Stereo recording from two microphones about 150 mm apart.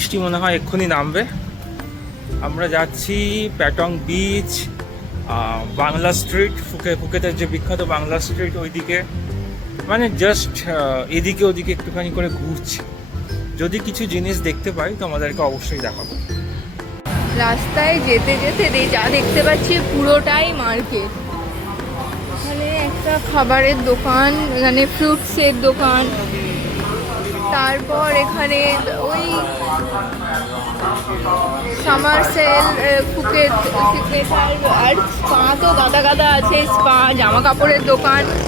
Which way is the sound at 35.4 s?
60° right (ahead or behind).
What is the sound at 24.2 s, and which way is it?
Speech, 30° right (ahead or behind).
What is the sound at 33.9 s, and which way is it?
Speech, 40° right (ahead or behind).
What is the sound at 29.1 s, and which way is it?
Speech, 30° right (ahead or behind).